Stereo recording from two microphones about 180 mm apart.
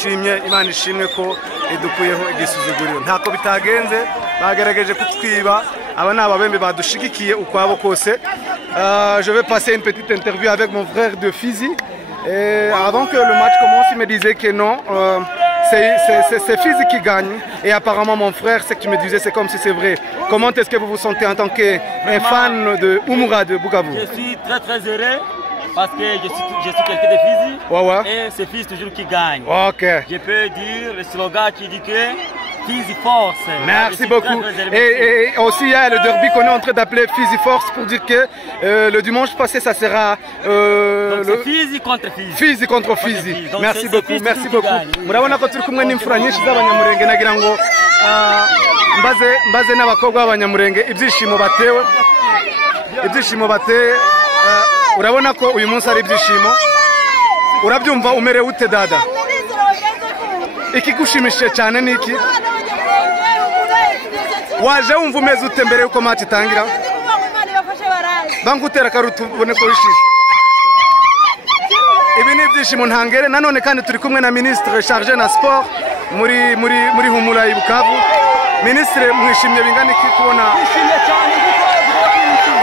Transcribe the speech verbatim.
Shimye Imana ishimwe ko idukuyeho igisuzuguriro ntako bitagenze bagerageje kutwiba aba nababembe badushigikiye ukwabo kose. Je vais passer une petite interview avec mon frère de Fizi. Et avant que le match commence, il me disait que non, euh, c'est Fizi qui gagne. Et apparemment mon frère, ce que tu me disais, c'est comme si c'est vrai. Comment est-ce que vous vous sentez en tant qu'un fan de Oumoura de Bukavu? Je suis très très heureux. Parce que je suis, je suis quelqu'un de Fizi, ouais, ouais. Et c'est Fizi toujours qui gagne. Okay. Je peux dire le slogan qui dit que Fizi Force. Merci beaucoup. Très, très et, et aussi il y a le derby qu'on est en train d'appeler Fizi Force pour dire que euh, le dimanche passé ça sera euh, le Fizi contre Fizi. Fizi contre Fizi. Donc, merci beaucoup, merci beaucoup. Murabona ko turi kumwe n'imfura nyinshi z'abanyamurenge nagira ngo mbaze mbaze n'abakobwa b'abanyamurenge ibyishimo batewe. Ibyishimo batewe. Urabona ko uyu munsi ari ibyishimo. Urabyumva umerewe ute dada? Ikigushimishije cyane niki? Waje wumva umeze ute mbere yuko match itangira? Bangutera karutu ubone ko wishije. Ibi ni ibyishimo ntangere. Nanone kandi turi kumwe na ministre chargé na sport muri muri muri Humura i Bukavu. Ministre mwishimye bingana iki kubona?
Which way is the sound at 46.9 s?
10° left (ahead or behind).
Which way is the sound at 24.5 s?
20° left (ahead or behind).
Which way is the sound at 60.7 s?
5° left (ahead or behind).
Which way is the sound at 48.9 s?
10° left (ahead or behind).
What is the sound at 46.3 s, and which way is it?
Speech, 25° left (ahead or behind).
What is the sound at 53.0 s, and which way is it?
Speech, 15° left (ahead or behind).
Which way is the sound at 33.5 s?
5° left (ahead or behind).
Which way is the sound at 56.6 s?
30° left (ahead or behind).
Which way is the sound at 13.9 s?
5° left (ahead or behind).